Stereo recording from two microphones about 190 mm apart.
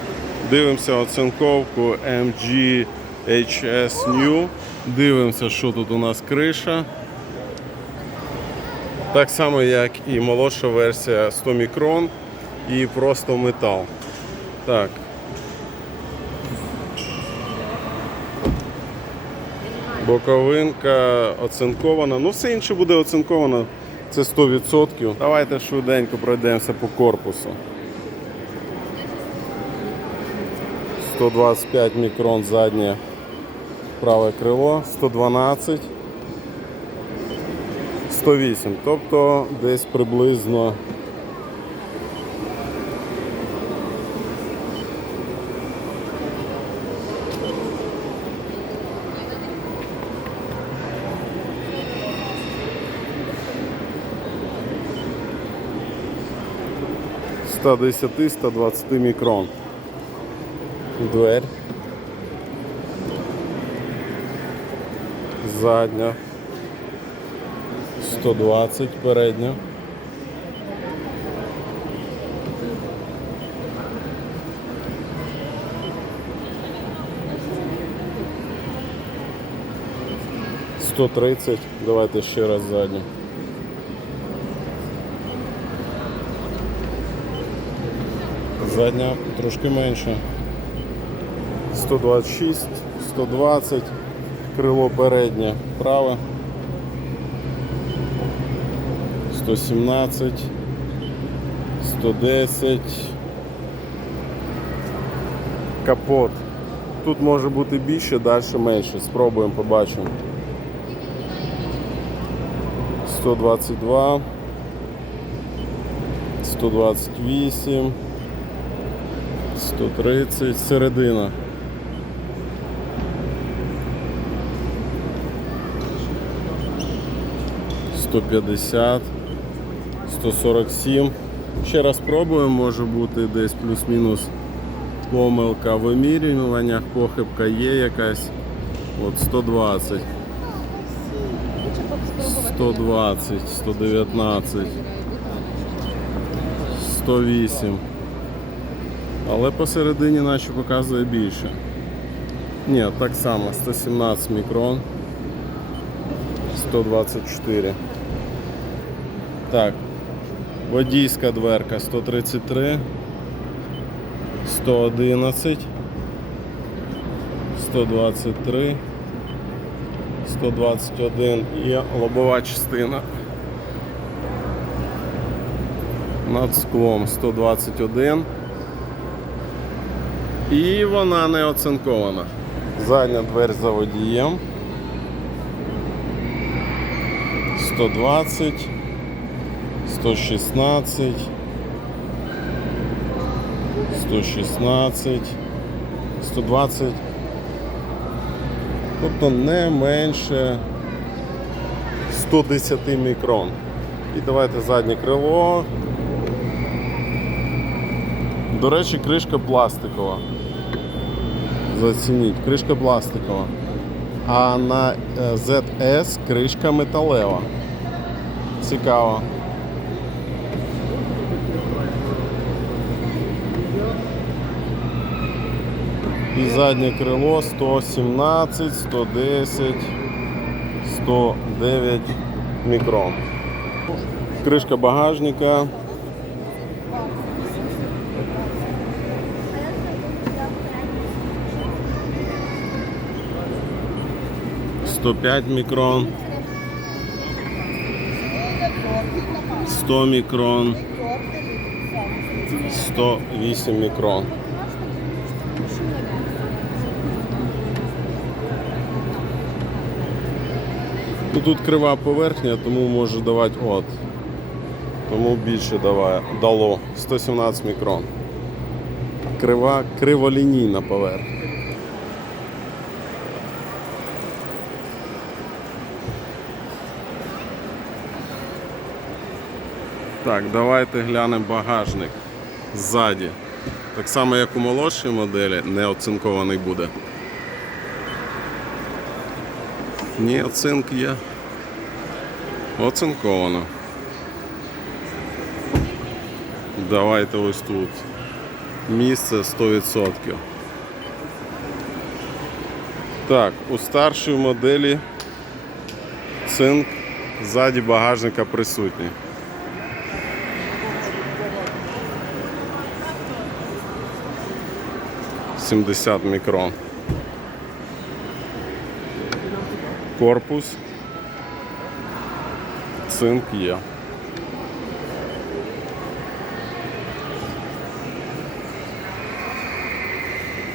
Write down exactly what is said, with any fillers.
Дивимося оцинковку ем джі ейч ес New. Дивимося, що тут у нас криша. Так само, як і молодша версія сто мікрон і просто метал. Так. Боковинка оцинкована. Ну, все інше буде оцинковано. Це сто відсотків. Давайте швиденько пройдемося по корпусу. сто двадцять п'ять мікрон заднє праве крило, сто дванадцять, сто вісім, тобто десь приблизно сто десять - сто двадцять мікрон. Дверь. Задня. сто двадцять, передня. сто тридцять. Давайте ще раз задню. Задня трошки менше. сто двадцять шість, сто двадцять, крило переднє праве, сто сімнадцять, сто десять, капот. Тут може бути більше, далі менше. Спробуємо, побачимо. сто двадцять два, сто двадцять вісім, сто тридцять, середина. сто п'ятдесят, сто сорок сім. Ще раз пробуємо, може бути десь плюс-мінус помилка в вимірюваннях, похибка є якась. От сто двадцять, сто двадцять, сто дев'ятнадцять, сто вісім. Але посередині наче показує більше. Ні, так само, сто сімнадцять мікрон, сто двадцять чотири. Так, водійська дверка сто тридцять три, сто одинадцять, сто двадцять три, сто двадцять один і лобова частина над склом сто двадцять один. І вона не оцинкована. Задня дверь за водієм сто двадцять, сто шістнадцять, сто шістнадцять, сто двадцять. Тобто не менше сто десять мікрон. І давайте заднє крило. До речі, кришка пластикова. Зацініть, кришка пластикова. А на зет ес кришка металева. Цікаво. І заднє крило сто сімнадцять, сто десять, сто дев'ять мікрон. Кришка багажника. сто п'ять мікрон. сто мікрон. сто вісім мікрон. Ну, тут крива поверхня, тому може давати от. Тому більше даває, дало. сто сімнадцять мікрон. Крива, криволінійна поверхня. Так, давайте глянемо багажник ззаді. Так само, як у молодшій моделі, не оцинкований буде. Ні, оцинк є. Оцинковано. Давайте ось тут. Місце сто відсотків. Так, у старшій моделі цинк ззаді багажника присутній. сімдесят мікрон. Корпус. Цинк є.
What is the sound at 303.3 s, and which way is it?
Speech, 5° left (ahead or behind).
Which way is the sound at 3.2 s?
10° left (ahead or behind).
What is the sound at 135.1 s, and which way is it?
Speech, 30° left (ahead or behind).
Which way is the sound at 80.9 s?
25° left (ahead or behind).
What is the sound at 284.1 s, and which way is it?
Speech, 5° right (ahead or behind).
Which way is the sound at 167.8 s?
40° left (ahead or behind).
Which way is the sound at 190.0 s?
40° left (ahead or behind).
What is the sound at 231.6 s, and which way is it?
Speech, 20° left (ahead or behind).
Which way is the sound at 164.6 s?
35° left (ahead or behind).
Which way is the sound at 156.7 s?
20° left (ahead or behind).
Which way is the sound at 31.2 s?
10° left (ahead or behind).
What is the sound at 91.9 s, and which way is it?
Speech, 15° left (ahead or behind).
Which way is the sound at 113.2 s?
20° left (ahead or behind).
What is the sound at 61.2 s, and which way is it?
Speech, 25° left (ahead or behind).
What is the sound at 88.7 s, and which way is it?
Speech, 35° left (ahead or behind).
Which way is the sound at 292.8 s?
Centre (ahead or behind).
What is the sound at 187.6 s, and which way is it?
Speech, 35° left (ahead or behind).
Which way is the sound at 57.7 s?
10° left (ahead or behind).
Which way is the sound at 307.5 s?
10° left (ahead or behind).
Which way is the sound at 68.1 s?
30° left (ahead or behind).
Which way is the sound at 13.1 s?
10° left (ahead or behind).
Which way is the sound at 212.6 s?
25° left (ahead or behind).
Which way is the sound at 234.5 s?
25° left (ahead or behind).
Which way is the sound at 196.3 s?
30° left (ahead or behind).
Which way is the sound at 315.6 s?
5° left (ahead or behind).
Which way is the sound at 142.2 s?
25° left (ahead or behind).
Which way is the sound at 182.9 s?
20° left (ahead or behind).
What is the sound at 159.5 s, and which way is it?
Speech, 25° left (ahead or behind).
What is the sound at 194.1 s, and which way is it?
Speech, 45° left (ahead or behind).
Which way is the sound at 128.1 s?
25° left (ahead or behind).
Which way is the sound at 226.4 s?
30° left (ahead or behind).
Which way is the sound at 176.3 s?
5° left (ahead or behind).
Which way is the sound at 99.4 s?
30° left (ahead or behind).